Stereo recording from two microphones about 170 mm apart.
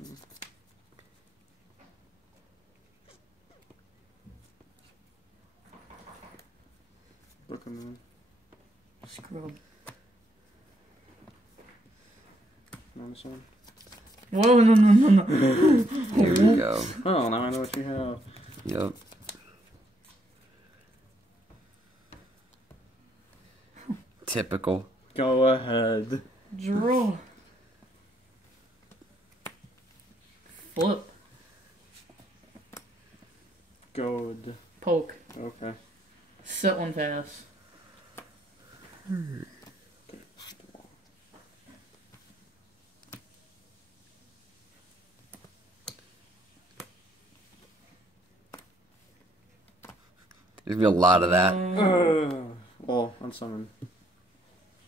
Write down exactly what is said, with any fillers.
Look at me. Scrub. You understand? Whoa, no, no, no, no. Here we go. Oh, now I know what you have. Yep. Typical. Go ahead. Draw. Flip. Goad. Poke. Okay. Set one pass. Hmm. There's gonna be a lot of that. Uh, well, unsummon.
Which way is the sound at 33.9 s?
35° left (ahead or behind).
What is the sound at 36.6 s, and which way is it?
Speech, 50° right (ahead or behind).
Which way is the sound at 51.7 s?
30° left (ahead or behind).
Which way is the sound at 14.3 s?
45° right (ahead or behind).